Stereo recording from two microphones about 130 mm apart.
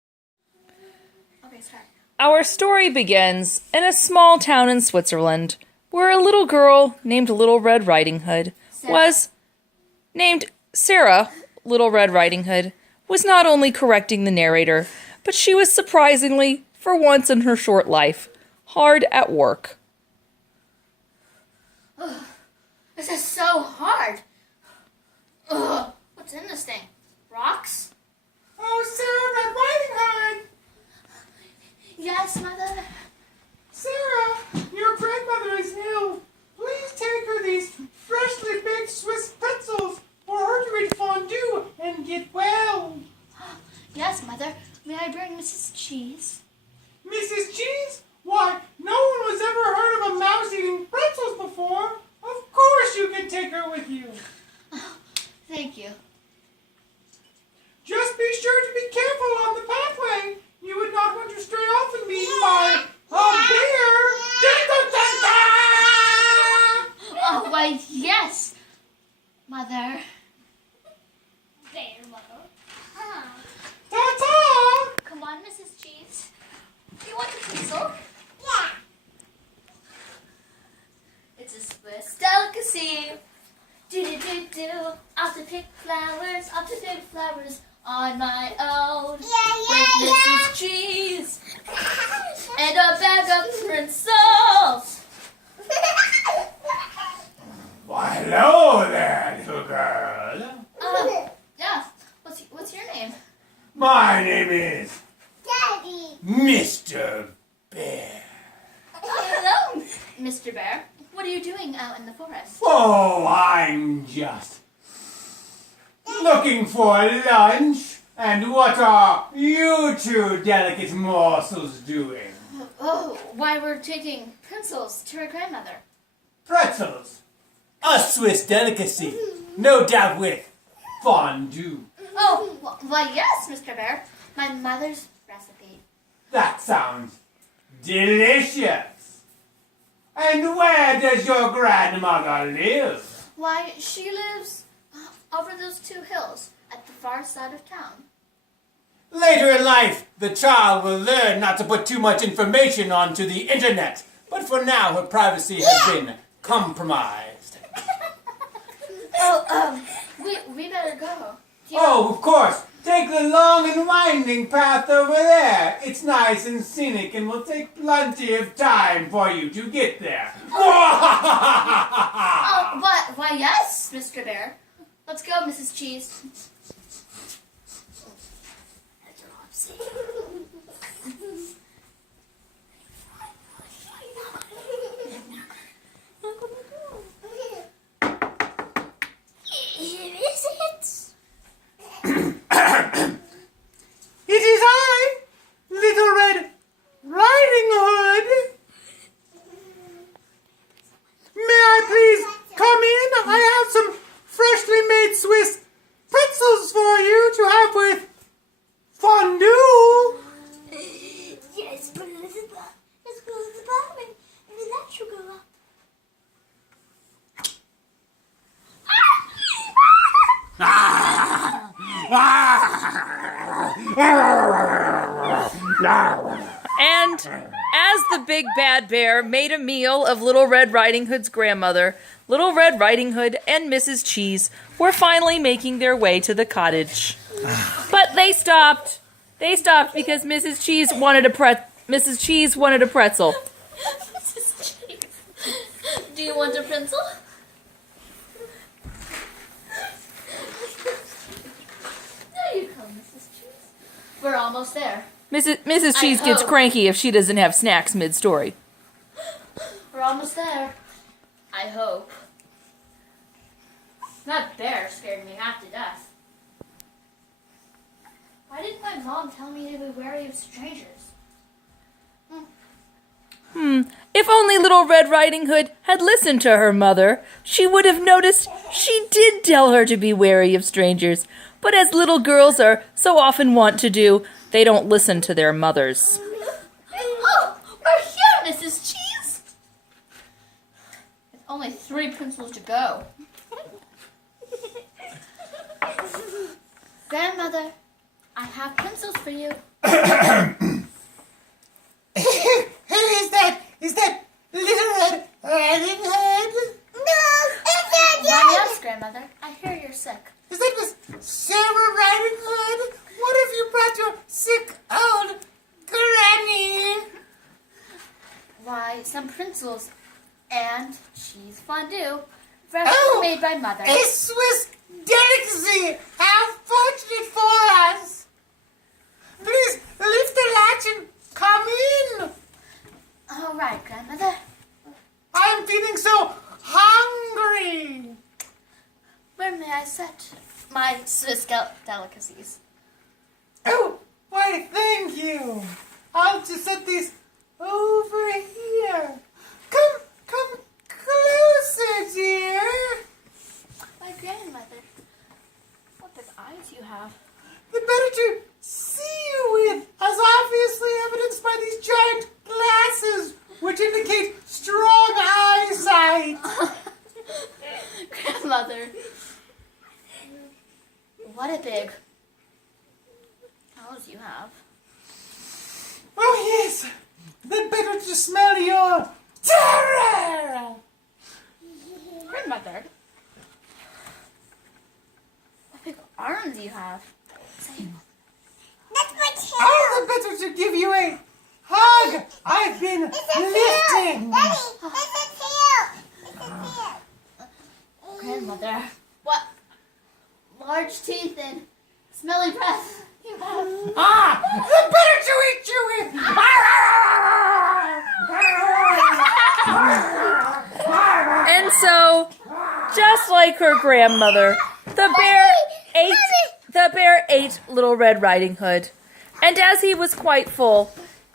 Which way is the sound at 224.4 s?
10° right (ahead or behind).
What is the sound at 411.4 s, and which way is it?
A woman's voice, 25° right (ahead or behind).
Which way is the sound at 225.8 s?
15° right (ahead or behind).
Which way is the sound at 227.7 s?
5° right (ahead or behind).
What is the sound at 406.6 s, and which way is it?
Dog, 15° right (ahead or behind).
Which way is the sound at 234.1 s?
5° right (ahead or behind).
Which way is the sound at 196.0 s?
25° left (ahead or behind).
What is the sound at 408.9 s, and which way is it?
Snicker, 15° left (ahead or behind).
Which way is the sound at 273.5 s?
5° left (ahead or behind).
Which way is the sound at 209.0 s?
25° left (ahead or behind).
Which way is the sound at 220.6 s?
10° right (ahead or behind).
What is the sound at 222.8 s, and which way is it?
Dog, 5° left (ahead or behind).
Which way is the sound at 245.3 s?
5° right (ahead or behind).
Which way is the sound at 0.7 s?
Centre (ahead or behind).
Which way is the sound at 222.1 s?
20° right (ahead or behind).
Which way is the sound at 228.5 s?
5° right (ahead or behind).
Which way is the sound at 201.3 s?
20° left (ahead or behind).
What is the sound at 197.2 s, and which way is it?
Cat, 20° left (ahead or behind).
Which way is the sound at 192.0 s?
20° left (ahead or behind).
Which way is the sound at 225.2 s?
Centre (ahead or behind).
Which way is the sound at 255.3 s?
Centre (ahead or behind).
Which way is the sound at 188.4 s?
20° left (ahead or behind).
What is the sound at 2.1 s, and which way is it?
A woman's voice, 15° left (ahead or behind).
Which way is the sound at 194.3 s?
20° left (ahead or behind).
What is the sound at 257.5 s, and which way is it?
Speech, centre (ahead or behind).